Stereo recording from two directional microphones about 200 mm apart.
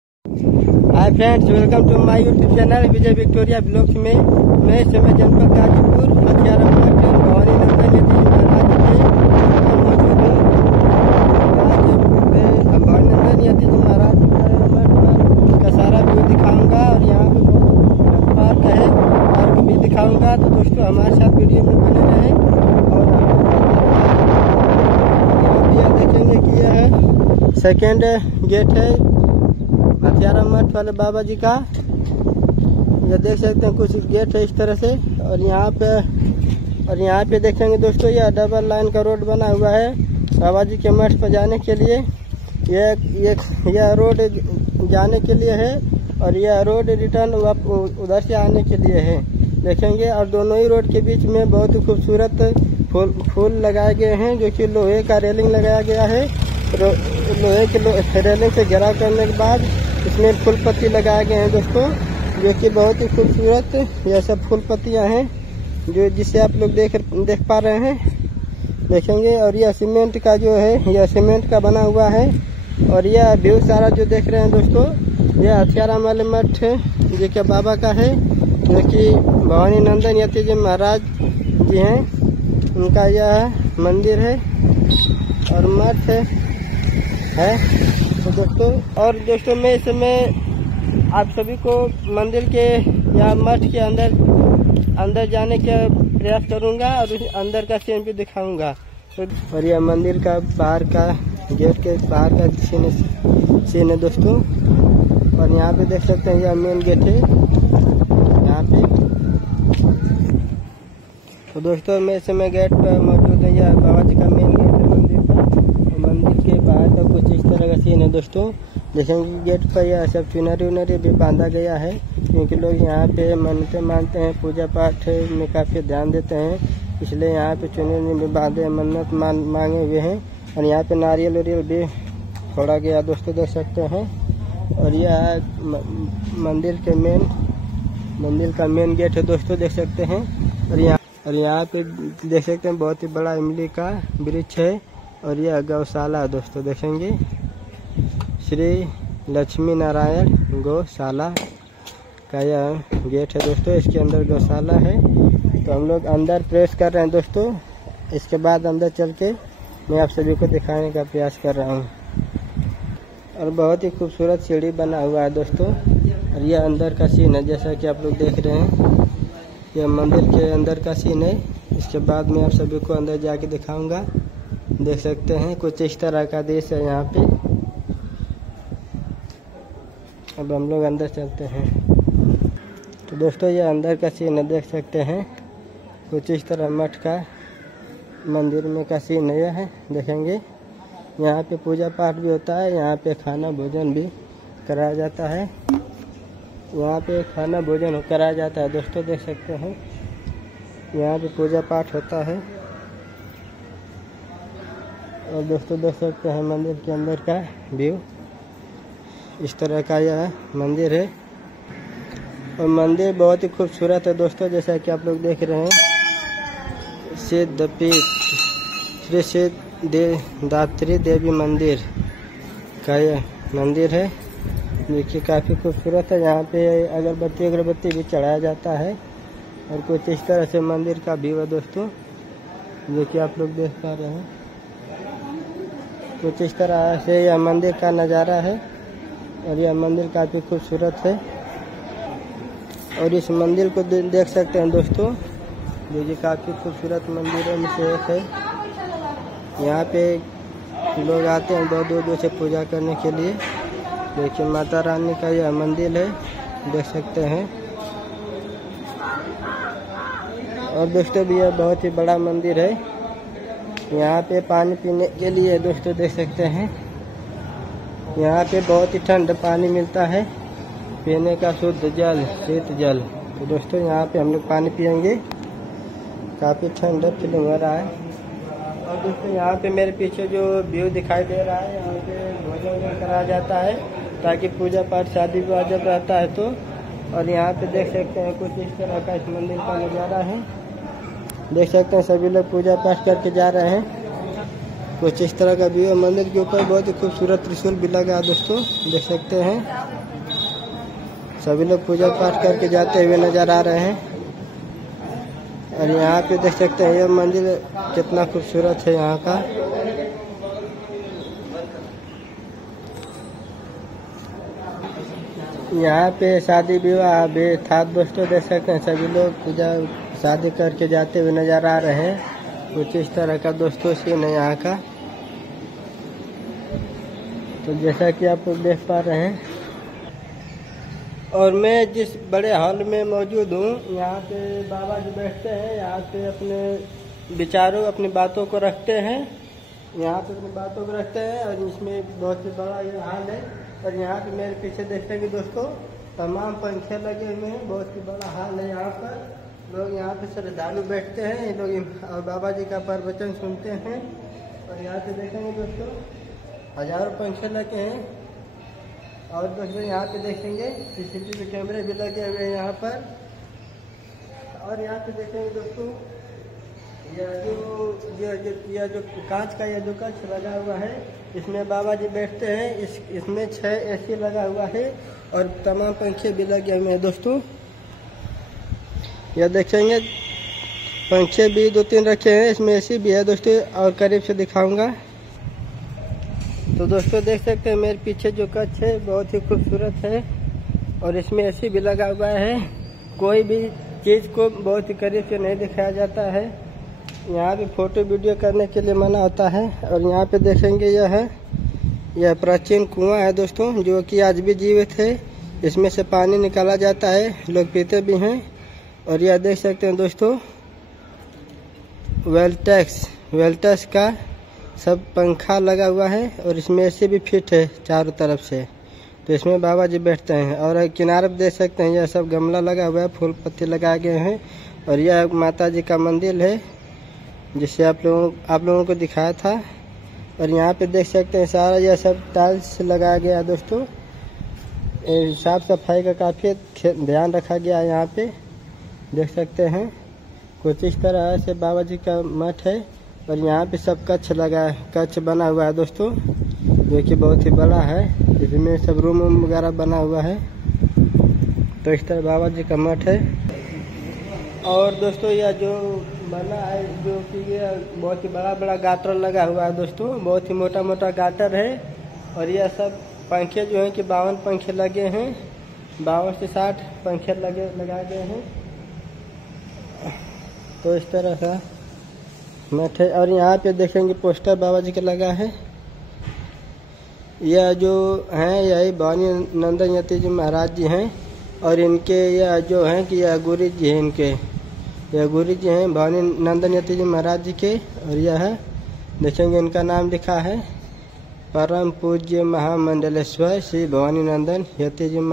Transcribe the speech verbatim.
Hi friends, welcome to my YouTube channel Vijay Victoria blogs में मैं इस समय जनपद गाजीपुर हथियारा भवानी नंदन यदि महाराज के मौजूद हूँ। आज मैं भवानी नंदन यदि महाराज का सारा व्यू दिखाऊंगा और यहाँ पे बहुत पार्क है, पार्क भी दिखाऊंगा। तो दोस्तों हमारे साथ वीडियो में बने रहें और यहाँ देखेंगे कि यह है सेकेंड गेट है हथियारा मठ वाले बाबा जी का। ये देख सकते हैं कुछ गेट है इस तरह से, और यहाँ पे और यहाँ पे देखेंगे दोस्तों यह डबल लाइन का रोड बना हुआ है बाबा जी के मठ पर जाने के लिए। ये ये यह रोड जाने के लिए है और यह रोड रिटर्न उधर से आने के लिए है, देखेंगे। और दोनों ही रोड के बीच में बहुत ही खूबसूरत फूल फूल लगाए गए हैं, जो कि लोहे का रेलिंग लगाया गया है। लोहे के रेलिंग से घेराव करने के बाद इसमें फूल पत्ती लगाए गए हैं दोस्तों, जो कि बहुत ही खूबसूरत यह सब फूल पत्तियां हैं, जो जिसे आप लोग देख देख पा रहे हैं, देखेंगे। और यह सीमेंट का जो है यह सीमेंट का बना हुआ है। और यह व्यू सारा जो देख रहे हैं दोस्तों यह हथियारा वाले मठ जी के बाबा का है, जो कि भवानी नंदन यति जी महाराज जी हैं, उनका यह मंदिर है और मठ है, है। तो दोस्तों और दोस्तों मैं इस समय आप सभी को मंदिर के या मठ के अंदर अंदर जाने का प्रयास करूंगा और अंदर का सीन भी दिखाऊंगा। तो और यह मंदिर का बाहर का गेट के बाहर का सीन सीन है दोस्तों। और यहाँ पे देख सकते हैं यह मेन गेट है यहाँ पे। तो दोस्तों मैं इस समय गेट पर मौजूद है, यह बाबा जी का मेन गेट है मंदिर का। मंदिर के बाहर का कुछ इस तरह का सीन है दोस्तों, देखेंगे। गेट पर यह सब चुनरी उनरी भी बांधा गया है, क्योंकि लोग यहाँ पे मन्नतें मानते हैं, पूजा पाठ में काफ़ी ध्यान देते हैं, इसलिए यहाँ पे चुनरी भी बांधे मन्नत मान मांगे हुए हैं। और यहाँ पे नारियल वारियल भी छोड़ा गया दोस्तों, देख सकते हैं। और यह मंदिर के मेन मंदिर का मेन गेट है दोस्तों, देख सकते हैं। और यहाँ और यहाँ पे देख सकते हैं बहुत ही बड़ा इमली का वृक्ष है। और यह गौशाला दोस्तों, देखेंगे श्री लक्ष्मी नारायण गौशाला का यह गेट है दोस्तों, इसके अंदर गौशाला है। तो हम लोग अंदर प्रवेश कर रहे हैं दोस्तों, इसके बाद अंदर चल के मैं आप सभी को दिखाने का प्रयास कर रहा हूँ। और बहुत ही खूबसूरत सीढ़ी बना हुआ है दोस्तों। और यह अंदर का सीन है, जैसा कि आप लोग देख रहे हैं, यह मंदिर के अंदर का सीन है। इसके बाद मैं आप सभी को अंदर जाके दिखाऊंगा, देख सकते हैं कुछ इस तरह का दृश्य है यहाँ पे। अब हम लोग अंदर चलते हैं। तो दोस्तों ये अंदर का सीन है, देख सकते हैं कुछ इस तरह मठ का मंदिर में का सीन यह है, देखेंगे। यहाँ पे पूजा पाठ भी होता है, यहाँ पे खाना भोजन भी कराया जाता है, यहाँ पे खाना भोजन कराया जाता है दोस्तों, देख सकते हैं। यहाँ पे पूजा पाठ होता है। और दोस्तों देख सकते हैं मंदिर के अंदर का व्यू, इस तरह का यह मंदिर है। और मंदिर बहुत ही खूबसूरत है दोस्तों, जैसा कि आप लोग देख रहे हैं। सिद्धपीठ श्री सिद्ध दे दात्री देवी मंदिर का यह मंदिर है, देखिए काफ़ी खूबसूरत है। यहाँ पे अगरबत्ती अगरबत्ती भी चढ़ाया जाता है। और कुछ इस तरह से मंदिर का व्यू है दोस्तों, जो कि आप लोग देख पा रहे हैं। कुछ इस तरह से यह मंदिर का नज़ारा है। और यह मंदिर काफ़ी खूबसूरत है। और इस मंदिर को देख सकते हैं दोस्तों, जो कि काफ़ी खूबसूरत मंदिरों में से एक है। यहाँ पे लोग आते हैं बहुत दूर दूर से पूजा करने के लिए। देखिए माता रानी का यह मंदिर है, देख सकते हैं। और दोस्तों भी यह बहुत ही बड़ा मंदिर है। यहाँ पे पानी पीने के लिए दोस्तों देख सकते हैं, यहाँ पे बहुत ही ठंड पानी मिलता है पीने का, शुद्ध जल, शीत जल। तो दोस्तों यहाँ पे हम लोग पानी पियेंगे, काफ़ी ठंड फील हो रहा है। और दोस्तों यहाँ पे मेरे पीछे जो व्यू दिखाई दे रहा है, यहाँ पे भोजन वोजन कराया जाता है ताकि पूजा पाठ शादी विवाह जब रहता है तो। और यहाँ पे देख सकते हैं कुछ इस तरह का इस मंदिर का नज़ारा है। देख सकते हैं सभी लोग पूजा पाठ करके जा रहे हैं। कुछ इस तरह का व्यू है। मंदिर के ऊपर बहुत ही खूबसूरत त्रिशूल भी लगा है दोस्तों, देख सकते हैं। सभी लोग पूजा पाठ करके जाते हुए नजर आ रहे हैं। और यहाँ पे देख सकते हैं यह मंदिर कितना खूबसूरत है यहाँ का। यहाँ पे शादी विवाह भी था दोस्तों, देख सकते हैं सभी लोग पूजा शादी करके जाते हुए नजर आ रहे हैं। कुछ इस तरह का दोस्तों सीन है यहाँ का। तो जैसा कि आप लोग देख पा रहे हैं, और मैं जिस बड़े हॉल में मौजूद हूँ, यहाँ पे बाबा जी बैठते हैं, यहाँ पे अपने विचारों अपनी बातों को रखते हैं, यहाँ पे अपनी बातों को रखते हैं। और इसमें बहुत ही बड़ा ये हॉल है। और यहाँ पे मेरे पीछे देखेंगे दोस्तों तमाम पंखे लगे हुए हैं, बहुत ही बड़ा हॉल है। यहाँ पर लोग यहाँ पे श्रद्धालु बैठते हैं, ये लोग और बाबा जी का प्रवचन सुनते हैं। और यहाँ पे देखेंगे दोस्तों हजारों पंखे लगे हैं। और दोस्तों यहाँ पे देखेंगे सीसीटीवी कैमरे भी लगे हुए हैं यहाँ पर। और यहाँ पे देखेंगे दोस्तों यह जो यह यह जो कांच का यह जो कक्ष लगा हुआ है, इसमें बाबा जी बैठते हैं। इस इसमें छह एसी लगा हुआ है और तमाम पंखे भी लगे हुए हैं दोस्तों। यह देखेंगे पंखे भी दो तीन रखे हैं, इसमें एसी भी है दोस्तों, और करीब से दिखाऊंगा। तो दोस्तों देख सकते हैं मेरे पीछे जो कक्ष है बहुत ही खूबसूरत है और इसमें एसी भी लगा हुआ है। कोई भी चीज़ को बहुत ही करीब से नहीं दिखाया जाता है, यहाँ पे फोटो वीडियो करने के लिए मना होता है। और यहाँ पे देखेंगे यह है यह प्राचीन कुआं है दोस्तों, जो कि आज भी जीवित है। इसमें से पानी निकाला जाता है, लोग पीते भी हैं। और यह देख सकते हैं दोस्तों वेल्टेक्स वेल्टेक्स का सब पंखा लगा हुआ है और इसमें एसी भी फिट है चारों तरफ से। तो इसमें बाबा जी बैठते हैं। और किनारे पे देख सकते हैं यह सब गमला लगा हुआ है, फूल पत्ती लगाए गए हैं। और यह माता जी का मंदिर है जिसे आप लोगों आप लोगों को दिखाया था। और यहाँ पे देख सकते हैं सारा यह सब टाइल्स लगाया गया है दोस्तों। साफ सफाई का काफ़ी ध्यान रखा गया है यहाँ पे, देख सकते हैं। कुछ इस तरह से बाबा जी का मठ है। और यहाँ पे सब कक्ष लगा कक्ष बना हुआ है दोस्तों, जो कि बहुत ही बड़ा है। इसमें सब रूम वूम वगैरह बना हुआ है। तो इस तरह बाबा जी का मठ है। और दोस्तों यह जो बना है, जो कि ये बहुत ही बड़ा बड़ा गाटर लगा हुआ है दोस्तों, बहुत ही मोटा मोटा गाटर है। और यह सब पंखे जो है कि बावन पंखे लगे हैं, बावन से साठ पंखे लगे लगाए गए हैं। तो इस तरह का मठ है। और यहाँ पे देखेंगे पोस्टर बाबा जी का लगा है। यह जो हैं यही भवानी नंदन यति जी महाराज जी हैं। और इनके यह जो हैं कि यह गुरु जी हैं, इनके यह गुरु जी हैं भवानी नंदन यति जी महाराज जी के। और यह देखेंगे इनका नाम लिखा है परम पूज्य महामंडलेश्वर श्री भवानी नंदन यति जी।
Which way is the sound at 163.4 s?
Centre (ahead or behind).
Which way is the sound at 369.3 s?
15° right (ahead or behind).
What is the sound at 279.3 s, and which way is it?
Speech, 5° left (ahead or behind).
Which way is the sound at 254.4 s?
Centre (ahead or behind).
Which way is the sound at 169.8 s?
5° right (ahead or behind).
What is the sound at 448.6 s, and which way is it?
A man's voice, centre (ahead or behind).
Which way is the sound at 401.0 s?
10° right (ahead or behind).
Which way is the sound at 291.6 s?
30° right (ahead or behind).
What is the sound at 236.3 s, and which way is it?
Speech, 15° right (ahead or behind).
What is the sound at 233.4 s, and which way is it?
Speech, 10° right (ahead or behind).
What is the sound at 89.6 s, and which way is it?
Speech, 5° left (ahead or behind).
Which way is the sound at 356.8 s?
25° left (ahead or behind).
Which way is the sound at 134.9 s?
20° right (ahead or behind).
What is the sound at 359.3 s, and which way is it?
Speech, 10° left (ahead or behind).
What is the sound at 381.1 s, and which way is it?
Speech, 10° right (ahead or behind).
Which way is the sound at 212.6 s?
Centre (ahead or behind).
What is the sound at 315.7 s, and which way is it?
Speech, 10° right (ahead or behind).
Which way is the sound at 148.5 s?
5° right (ahead or behind).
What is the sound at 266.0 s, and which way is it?
Speech, centre (ahead or behind).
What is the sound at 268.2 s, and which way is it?
A man's voice, centre (ahead or behind).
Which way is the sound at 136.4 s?
5° right (ahead or behind).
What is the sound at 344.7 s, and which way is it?
A man's voice, 10° left (ahead or behind).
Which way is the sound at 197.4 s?
10° right (ahead or behind).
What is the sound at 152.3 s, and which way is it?
Speech, 5° right (ahead or behind).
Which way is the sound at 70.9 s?
10° right (ahead or behind).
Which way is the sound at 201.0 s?
5° left (ahead or behind).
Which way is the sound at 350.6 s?
5° right (ahead or behind).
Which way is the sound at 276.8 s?
20° right (ahead or behind).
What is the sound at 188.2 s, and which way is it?
Speech, 20° right (ahead or behind).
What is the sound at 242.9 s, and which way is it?
Speech, centre (ahead or behind).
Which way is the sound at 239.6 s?
25° right (ahead or behind).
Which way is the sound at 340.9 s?
Centre (ahead or behind).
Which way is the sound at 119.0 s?
15° right (ahead or behind).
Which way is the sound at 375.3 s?
55° left (ahead or behind).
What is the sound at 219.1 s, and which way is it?
Speech, centre (ahead or behind).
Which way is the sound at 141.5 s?
20° right (ahead or behind).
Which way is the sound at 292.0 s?
15° right (ahead or behind).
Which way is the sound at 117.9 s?
25° right (ahead or behind).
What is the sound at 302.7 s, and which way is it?
Speech, 15° right (ahead or behind).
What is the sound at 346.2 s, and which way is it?
A man's voice, 20° left (ahead or behind).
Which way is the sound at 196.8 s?
25° right (ahead or behind).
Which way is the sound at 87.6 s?
50° right (ahead or behind).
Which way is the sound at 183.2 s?
5° right (ahead or behind).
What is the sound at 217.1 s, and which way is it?
Speech, centre (ahead or behind).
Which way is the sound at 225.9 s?
10° right (ahead or behind).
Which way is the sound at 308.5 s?
15° right (ahead or behind).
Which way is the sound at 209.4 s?
5° right (ahead or behind).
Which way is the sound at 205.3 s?
15° left (ahead or behind).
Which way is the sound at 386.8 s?
Centre (ahead or behind).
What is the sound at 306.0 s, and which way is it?
Speech, 15° right (ahead or behind).